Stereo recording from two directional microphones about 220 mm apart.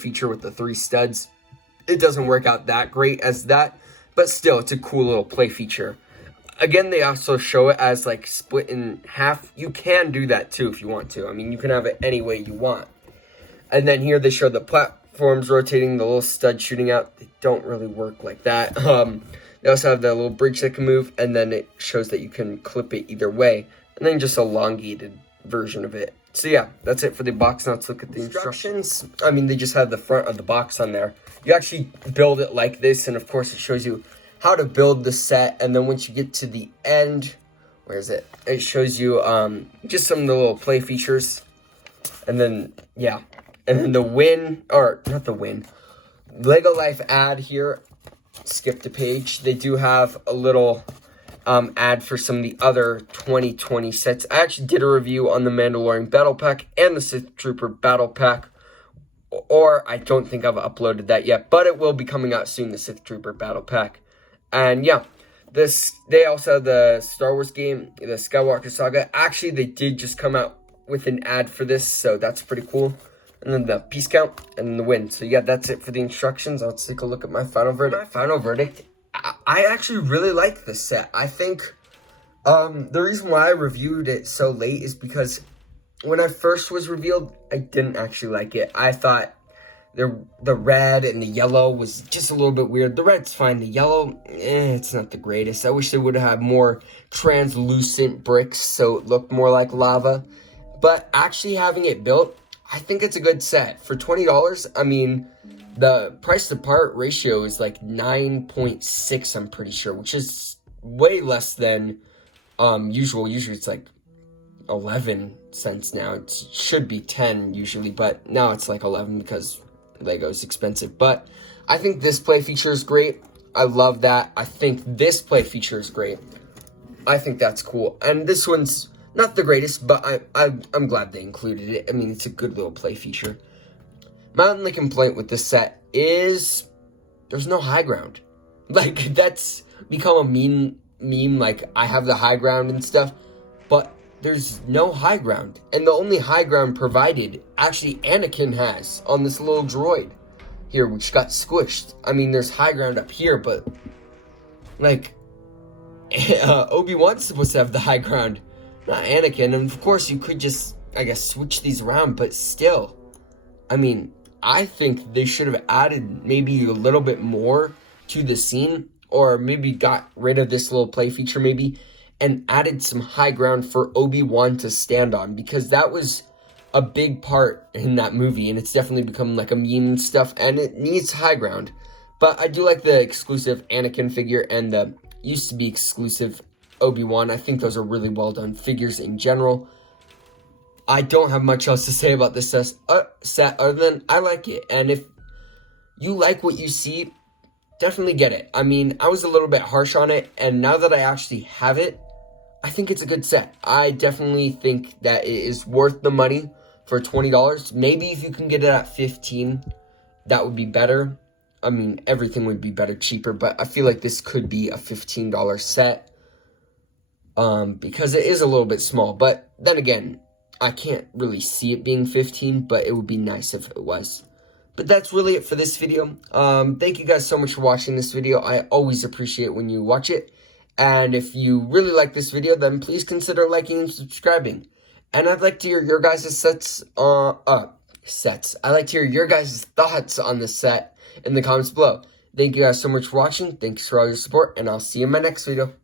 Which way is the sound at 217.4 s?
25° right (ahead or behind).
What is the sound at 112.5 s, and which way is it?
Speech, 25° right (ahead or behind).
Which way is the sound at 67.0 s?
5° right (ahead or behind).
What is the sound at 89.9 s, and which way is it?
Speech, 10° right (ahead or behind).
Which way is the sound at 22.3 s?
Centre (ahead or behind).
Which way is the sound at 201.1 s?
25° right (ahead or behind).